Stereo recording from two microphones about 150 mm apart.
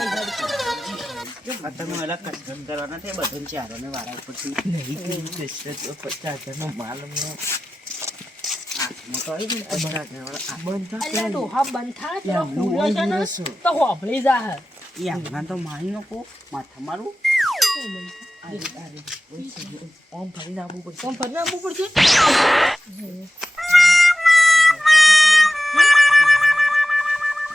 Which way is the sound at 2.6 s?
20° right (ahead or behind).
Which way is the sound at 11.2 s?
Centre (ahead or behind).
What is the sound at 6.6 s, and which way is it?
Speech, 25° right (ahead or behind).